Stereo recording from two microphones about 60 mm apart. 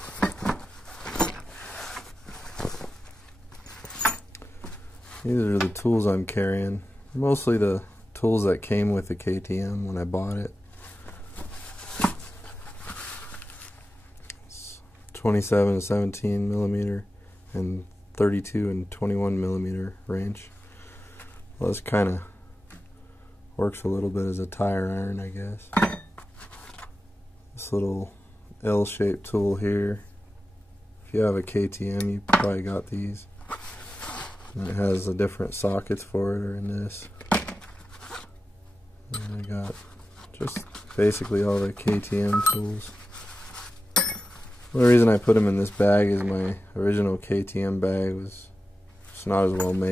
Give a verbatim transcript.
These are the tools I'm carrying. Mostly the tools that came with the K T M when I bought it. It's twenty-seven to seventeen millimeter and thirty-two and twenty-one millimeter range. Well, this kind of works a little bit as a tire iron, I guess. This little L-shaped tool here. If you have a K T M, you probably got these. And it has the different sockets for it, or in this. And I got just basically all the K T M tools. The only reason I put them in this bag is my original K T M bag was just not as well made.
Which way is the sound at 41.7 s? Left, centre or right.
Left.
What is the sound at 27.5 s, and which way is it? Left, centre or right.
Speech, left.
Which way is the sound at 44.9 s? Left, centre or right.
Left.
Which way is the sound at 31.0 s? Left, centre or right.
Left.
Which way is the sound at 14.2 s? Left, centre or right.
Left.